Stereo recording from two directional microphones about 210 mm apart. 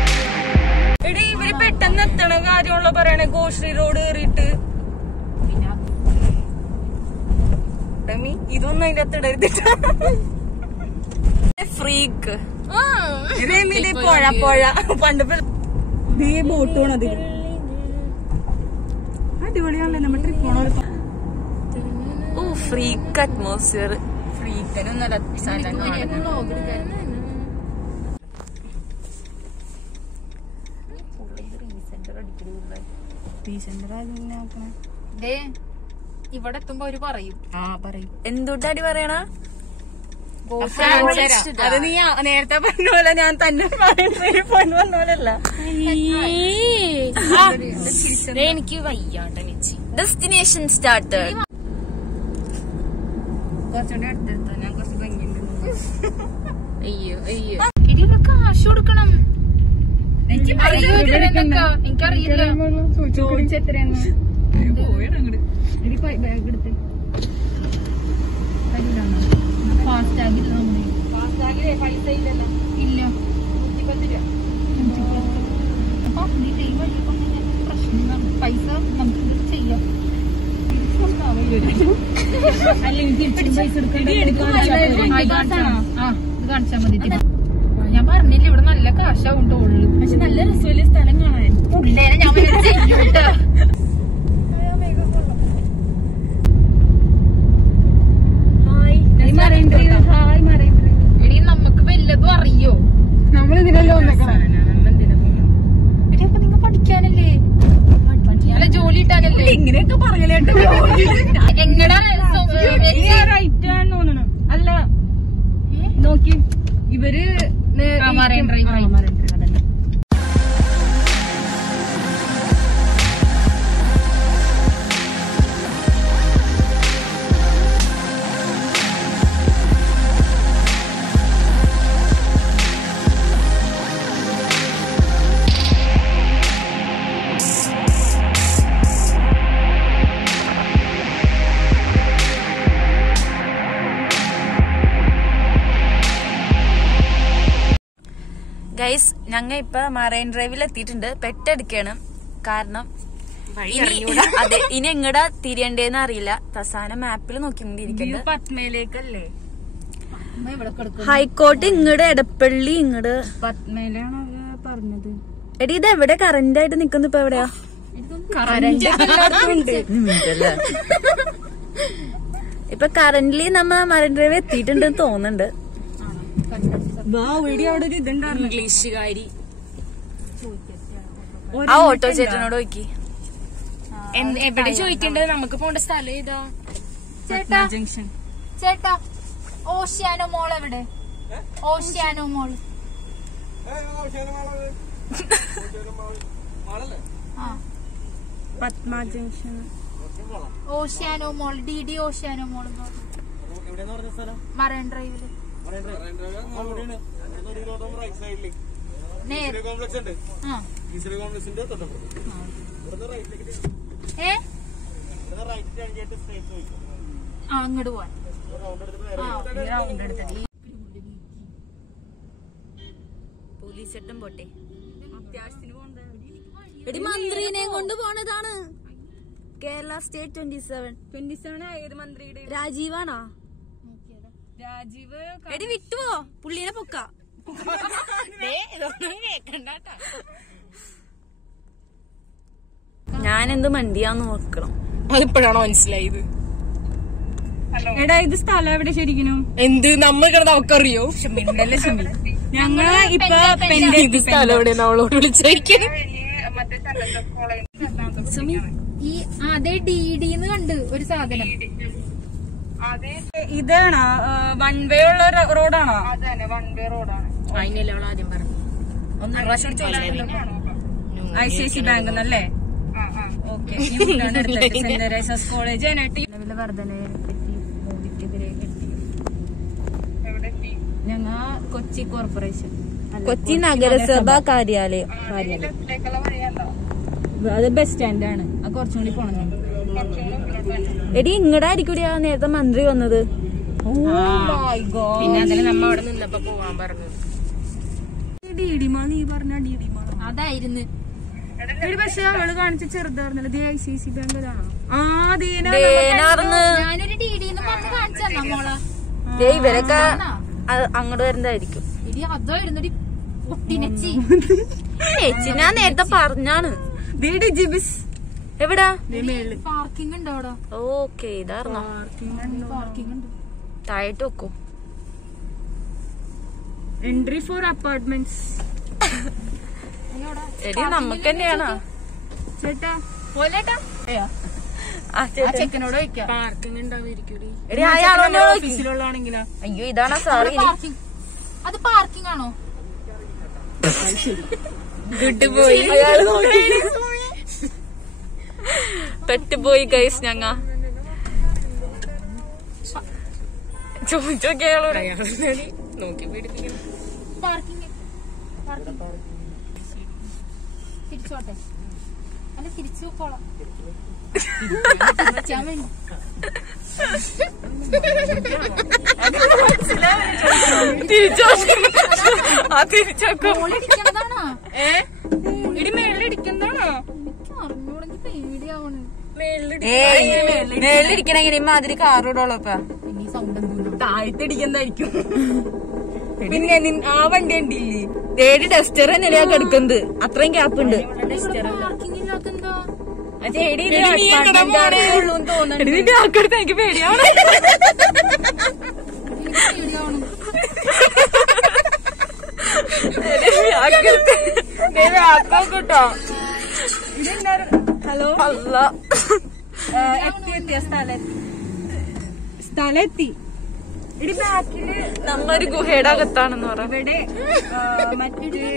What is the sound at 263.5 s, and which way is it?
Speech, 55° right (ahead or behind).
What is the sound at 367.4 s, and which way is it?
Speech, 50° right (ahead or behind).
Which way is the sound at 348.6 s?
10° left (ahead or behind).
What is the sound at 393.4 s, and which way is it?
A woman's voice, 35° right (ahead or behind).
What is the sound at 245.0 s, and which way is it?
A woman's voice, 30° right (ahead or behind).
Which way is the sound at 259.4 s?
55° right (ahead or behind).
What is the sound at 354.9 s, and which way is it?
Speech, 50° right (ahead or behind).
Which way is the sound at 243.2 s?
10° left (ahead or behind).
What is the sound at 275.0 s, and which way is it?
Speech, 55° right (ahead or behind).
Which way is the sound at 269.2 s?
50° right (ahead or behind).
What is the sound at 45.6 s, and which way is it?
Speech, 30° right (ahead or behind).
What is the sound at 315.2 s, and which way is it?
Speech, centre (ahead or behind).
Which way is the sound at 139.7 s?
Centre (ahead or behind).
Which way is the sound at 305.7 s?
5° left (ahead or behind).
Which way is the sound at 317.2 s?
60° right (ahead or behind).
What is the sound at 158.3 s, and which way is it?
Speech, 50° right (ahead or behind).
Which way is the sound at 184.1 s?
40° right (ahead or behind).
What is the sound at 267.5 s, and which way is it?
Speech, 55° right (ahead or behind).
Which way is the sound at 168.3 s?
30° right (ahead or behind).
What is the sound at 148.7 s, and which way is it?
A woman's voice, centre (ahead or behind).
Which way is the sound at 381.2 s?
10° left (ahead or behind).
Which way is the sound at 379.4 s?
50° right (ahead or behind).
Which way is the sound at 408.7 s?
5° left (ahead or behind).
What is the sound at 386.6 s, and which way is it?
A woman's voice, 35° right (ahead or behind).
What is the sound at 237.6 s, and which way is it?
Speech, 50° right (ahead or behind).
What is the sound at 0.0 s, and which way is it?
Music, centre (ahead or behind).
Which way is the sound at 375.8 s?
55° right (ahead or behind).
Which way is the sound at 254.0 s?
20° right (ahead or behind).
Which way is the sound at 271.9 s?
55° right (ahead or behind).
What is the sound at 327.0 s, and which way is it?
Speech, 60° right (ahead or behind).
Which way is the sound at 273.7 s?
30° right (ahead or behind).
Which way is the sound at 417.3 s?
55° right (ahead or behind).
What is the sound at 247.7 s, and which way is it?
A woman's voice, 55° right (ahead or behind).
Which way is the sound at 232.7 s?
20° left (ahead or behind).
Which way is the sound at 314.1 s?
55° right (ahead or behind).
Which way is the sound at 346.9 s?
55° right (ahead or behind).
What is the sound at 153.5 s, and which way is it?
Speech, 25° right (ahead or behind).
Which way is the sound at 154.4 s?
Centre (ahead or behind).